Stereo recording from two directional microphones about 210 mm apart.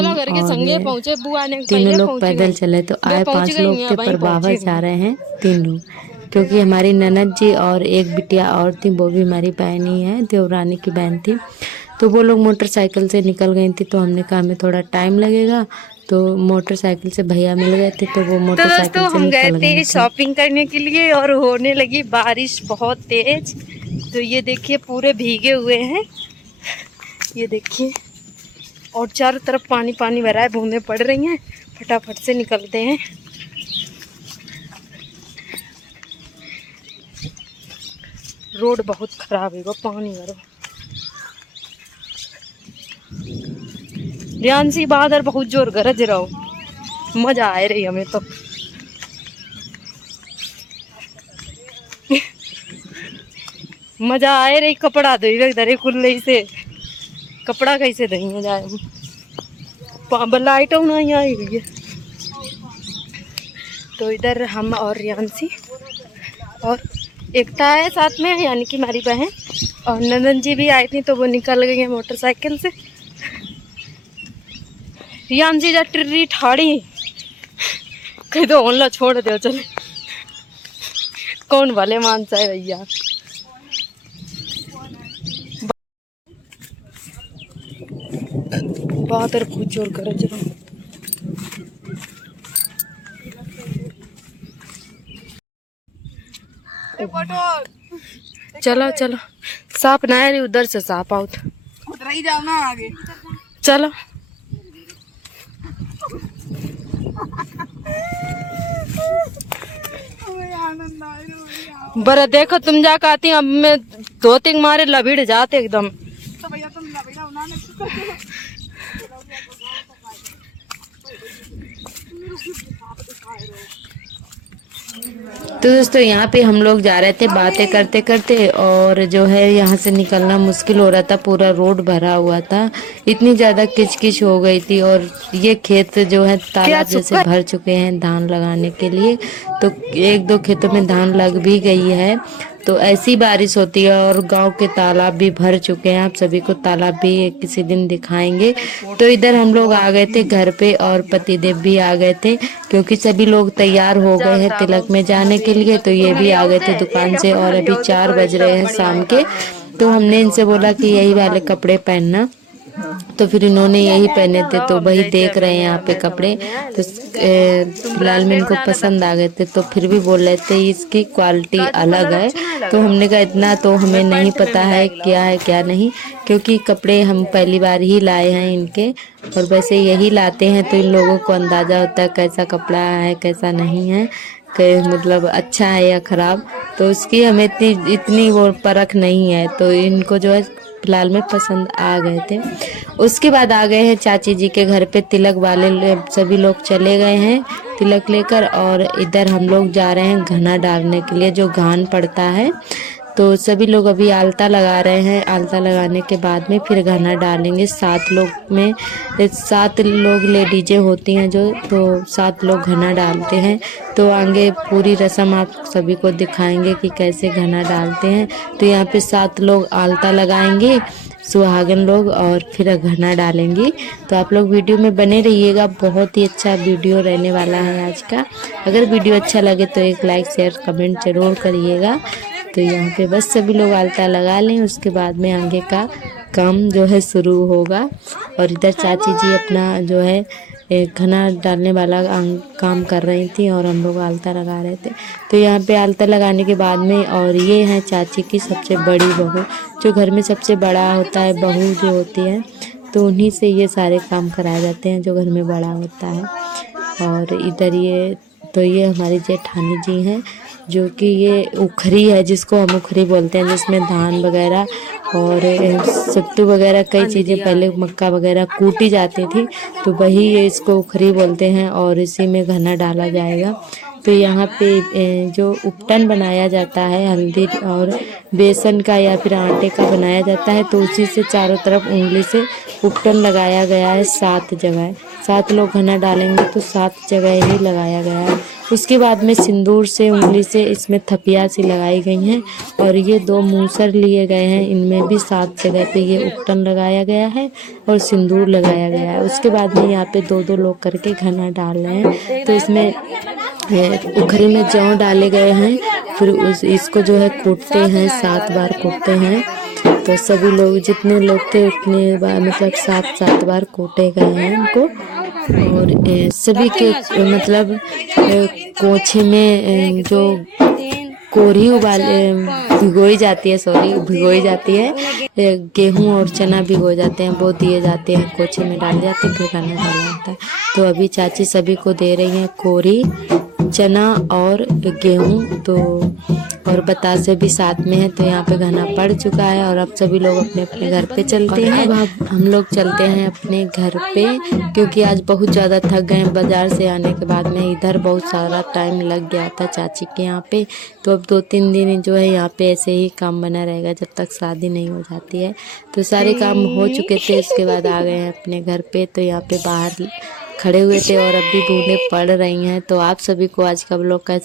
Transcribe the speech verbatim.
तीनों लोग पैदल चले तो आए पांच लोग थे, पर बाबा जा रहे हैं तीन लोग, क्योंकि हमारी ननद जी और एक बिटिया और थी, वो भी हमारी बहन ही है, देवरानी की बहन थी, तो वो लोग मोटरसाइकिल से निकल गई थी। तो हमने कहा हमें थोड़ा टाइम लगेगा, तो मोटरसाइकिल से भैया मिल गए थे, तो वो मोटरसाइकिल से निकल गए थे। हम गए थे शॉपिंग करने के लिए और होने लगी बारिश बहुत तेज। तो ये देखिए पूरे भीगे हुए हैं, ये देखिए, और चारों तरफ पानी पानी भरा है, बूंदें पड़ रही हैं। फटाफट से निकलते हैं। रोड बहुत खराब है, वो पानी भरो। ध्यान से बादल बहुत जोर गरज रहा हो, मजा आ रही हमें तो। मजा आ रही, कपड़ा धोई धरे खुले से, कपड़ा कैसे धोई जाए, लाइट होना ही आई हुई है। तो इधर हम और रियांसी और एकता है साथ में, यानी कि हमारी बहन, और नंदन जी भी आई थी, तो वो निकल गई है मोटरसाइकिल से। रियांसी जा टिर्री ठाड़ी कहीं तो ओनला छोड़ दो, चले कौन भले मानसा है भैया। बादल बहुत जोर गरज रहा। चलो चलो, सांप ना है, उधर से सांप आओ, उधर ही जाओ ना आगे। चलो बरा देखो तुम जा आती, अब मैं धोती मारे लभीड़ जाते एकदम। तो भैया तुम लभीड़ा उना तो दोस्तों यहाँ पे हम लोग जा रहे थे बातें करते करते, और जो है यहाँ से निकलना मुश्किल हो रहा था, पूरा रोड भरा हुआ था, इतनी ज़्यादा किचकिच हो गई थी। और ये खेत जो है तालाब जैसे भर चुके हैं धान लगाने के लिए, तो एक दो खेतों में धान लग भी गई है। तो ऐसी बारिश होती है, और गांव के तालाब भी भर चुके हैं। आप सभी को तालाब भी किसी दिन दिखाएंगे। तो इधर हम लोग आ गए थे घर पे, और पतिदेव भी आ गए थे, क्योंकि सभी लोग तैयार हो गए हैं तिलक में जाने के लिए। तो ये भी आ गए थे दुकान से, और अभी चार बज रहे हैं शाम के। तो हमने इनसे बोला कि यही वाले कपड़े पहनना, तो फिर इन्होंने यही पहने थे, तो वही देख रहे हैं यहाँ पे कपड़े। तो फिलहाल में इनको पसंद आ गए थे, तो फिर भी बोल रहे थे इसकी क्वालिटी अलग है। तो हमने कहा इतना तो हमें नहीं पता है क्या है क्या नहीं, क्योंकि कपड़े हम पहली बार ही लाए हैं इनके, और वैसे यही लाते हैं तो इन लोगों को अंदाजा होता है कैसा कपड़ा है कैसा नहीं है, मतलब अच्छा है या खराब। तो उसकी हमें इतनी इतनी वो परख नहीं है। तो इनको जो है फिलहाल में पसंद आ गए थे। उसके बाद आ गए हैं चाची जी के घर पे, तिलक वाले सभी लोग चले गए हैं तिलक लेकर, और इधर हम लोग जा रहे हैं घना डालने के लिए जो घान पड़ता है। तो सभी लोग अभी आलता लगा रहे हैं, आलता लगाने के बाद में फिर घना डालेंगे। सात लोग में सात लोग लेडीजें होती हैं जो, तो सात लोग घना डालते हैं। तो आगे पूरी रस्म आप सभी को दिखाएंगे कि कैसे घना डालते हैं। तो यहाँ पे सात लोग आलता लगाएंगे सुहागन लोग, और फिर घना डालेंगे। तो आप लोग वीडियो में बने रहिएगा, बहुत ही अच्छा वीडियो रहने वाला है आज का। अगर वीडियो अच्छा लगे तो एक लाइक शेयर कमेंट जरूर करिएगा। तो यहाँ पे बस सभी लोग आलता लगा लें, उसके बाद में आगे का काम जो है शुरू होगा। और इधर चाची जी अपना जो है घना डालने वाला काम कर रही थी और हम लोग आलता लगा रहे थे। तो यहाँ पे आलता लगाने के बाद में, और ये है चाची की सबसे बड़ी बहू, जो घर में सबसे बड़ा होता है बहू जो होती है, तो उन्हीं से ये सारे काम कराए जाते हैं जो घर में बड़ा होता है। और इधर ये तो ये हमारी जेठानी जी हैं, जो कि ये उखरी है जिसको हम उखरी बोलते हैं, जिसमें धान वगैरह और सत्तू वगैरह कई चीज़ें पहले मक्का वगैरह कूटी जाती थी, तो वही ये इसको उखरी बोलते हैं और इसी में घना डाला जाएगा। तो यहाँ पे जो उपटन बनाया जाता है हल्दी और बेसन का या फिर आटे का बनाया जाता है, तो उसी से चारों तरफ उंगली से उपटन लगाया गया है सात जगह। सात लोग घना डालेंगे तो सात जगह ही लगाया गया है। उसके बाद में सिंदूर से उंगली से इसमें थपिया सी लगाई गई हैं, और ये दो मूसर लिए गए हैं, इनमें भी सात जगह पे ये उपटन लगाया गया है और सिंदूर लगाया गया है। उसके बाद में यहाँ पे दो दो लोग करके घना डाल रहे हैं। तो इसमें उखरी में जौ डाले गए हैं, फिर उस इसको जो है कूटते हैं, सात बार कूटते हैं। तो सभी लोग जितने लोग थे उतने बार मतलब सात सात बार कूटे गए हैं उनको। और सभी के मतलब कोछे में जो कोरी उबाले भिगोई जाती है सॉरी भिगोई जाती है गेहूं और चना भिगो जाते हैं, वो दिए जाते हैं, कोछे में डाल जाते हैं, फिर खाना डाला जाता है। तो अभी चाची सभी को दे रही हैं कोरी, चना और गेहूं, तो और बतासे भी साथ में है। तो यहाँ पे घना पड़ चुका है और अब सभी लोग अपने अपने घर पे चलते हैं। अब हम लोग चलते हैं अपने घर पे, क्योंकि आज बहुत ज़्यादा थक गए बाजार से आने के बाद में। इधर बहुत सारा टाइम लग गया था चाची के यहाँ पे, तो अब दो तीन दिन जो है यहाँ पे ऐसे ही काम बना रहेगा जब तक शादी नहीं हो जाती है। तो सारे काम हो चुके थे, उसके बाद आ गए हैं अपने घर पे। तो यहाँ पे बाहर खड़े हुए थे और अभी बूंदें पड़ रही हैं। तो आप सभी को आज का व्लॉग कैसा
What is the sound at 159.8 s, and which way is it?
Speech, 35° right (ahead or behind).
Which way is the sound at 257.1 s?
35° right (ahead or behind).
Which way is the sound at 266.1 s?
35° right (ahead or behind).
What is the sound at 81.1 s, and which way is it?
Speech, 10° right (ahead or behind).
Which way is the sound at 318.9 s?
35° right (ahead or behind).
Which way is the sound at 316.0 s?
40° right (ahead or behind).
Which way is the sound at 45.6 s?
10° right (ahead or behind).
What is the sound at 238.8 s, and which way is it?
Speech, 20° right (ahead or behind).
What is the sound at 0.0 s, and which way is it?
Speech, 20° right (ahead or behind).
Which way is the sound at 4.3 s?
45° right (ahead or behind).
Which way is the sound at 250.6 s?
35° right (ahead or behind).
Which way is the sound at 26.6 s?
5° right (ahead or behind).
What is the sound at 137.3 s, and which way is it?
Speech, 40° right (ahead or behind).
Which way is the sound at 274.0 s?
35° right (ahead or behind).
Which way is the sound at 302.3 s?
50° right (ahead or behind).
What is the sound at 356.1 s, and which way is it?
Speech, 40° right (ahead or behind).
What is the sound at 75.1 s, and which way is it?
Speech, 5° right (ahead or behind).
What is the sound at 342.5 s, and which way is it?
Speech, 45° right (ahead or behind).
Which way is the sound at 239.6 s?
35° right (ahead or behind).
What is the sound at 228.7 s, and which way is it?
A woman's voice, 40° right (ahead or behind).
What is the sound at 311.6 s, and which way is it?
Speech, 35° right (ahead or behind).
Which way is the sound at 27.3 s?
10° left (ahead or behind).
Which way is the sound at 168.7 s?
40° right (ahead or behind).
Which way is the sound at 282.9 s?
30° right (ahead or behind).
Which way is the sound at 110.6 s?
30° right (ahead or behind).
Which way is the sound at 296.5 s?
35° right (ahead or behind).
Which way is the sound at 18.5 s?
5° right (ahead or behind).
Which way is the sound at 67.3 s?
Centre (ahead or behind).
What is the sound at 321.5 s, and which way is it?
Speech, 40° right (ahead or behind).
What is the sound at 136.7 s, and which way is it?
Speech, 10° right (ahead or behind).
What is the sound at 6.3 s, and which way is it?
Speech, 45° right (ahead or behind).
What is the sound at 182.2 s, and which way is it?
A woman's voice, 40° right (ahead or behind).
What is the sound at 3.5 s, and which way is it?
Speech, 20° right (ahead or behind).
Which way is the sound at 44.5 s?
5° right (ahead or behind).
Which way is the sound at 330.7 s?
40° right (ahead or behind).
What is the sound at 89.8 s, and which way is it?
Speech, 5° right (ahead or behind).